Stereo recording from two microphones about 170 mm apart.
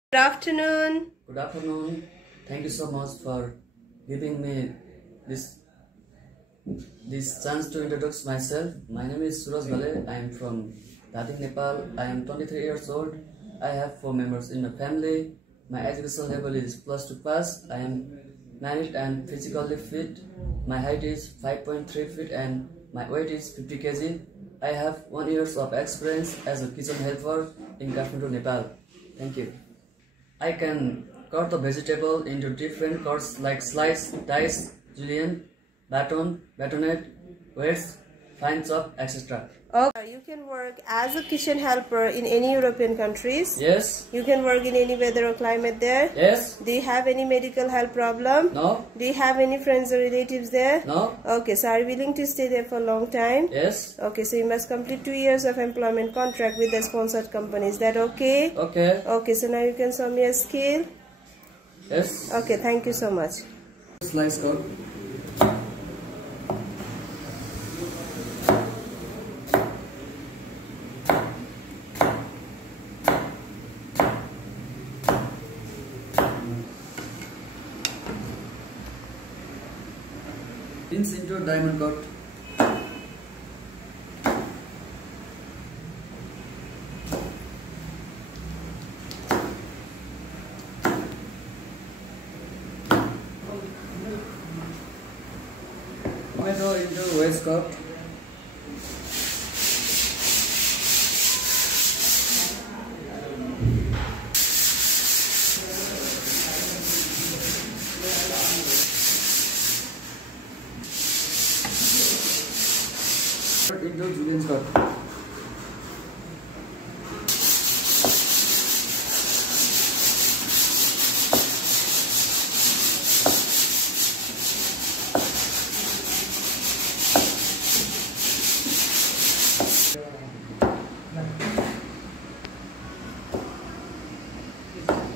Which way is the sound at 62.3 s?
15° right (ahead or behind).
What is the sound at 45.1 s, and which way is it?
A woman's voice, 15° right (ahead or behind).